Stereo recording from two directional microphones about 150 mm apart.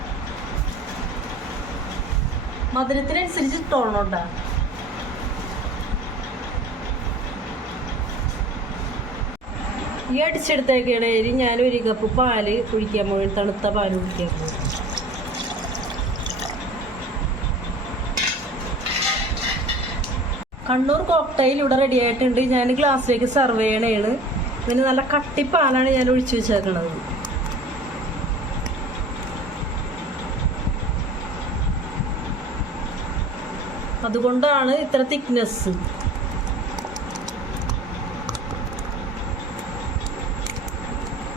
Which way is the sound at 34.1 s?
45° right (ahead or behind).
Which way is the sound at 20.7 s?
40° right (ahead or behind).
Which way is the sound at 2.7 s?
30° right (ahead or behind).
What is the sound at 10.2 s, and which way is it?
A woman's voice, 50° right (ahead or behind).